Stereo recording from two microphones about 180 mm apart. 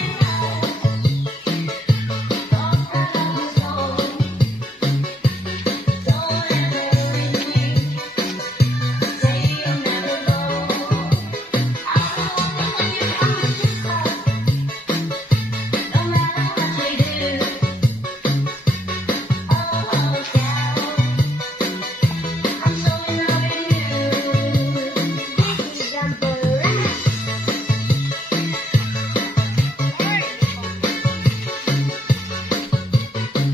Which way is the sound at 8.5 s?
60° left (ahead or behind).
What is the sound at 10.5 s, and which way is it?
Music, 50° left (ahead or behind).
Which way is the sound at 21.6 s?
50° left (ahead or behind).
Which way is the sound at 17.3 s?
50° left (ahead or behind).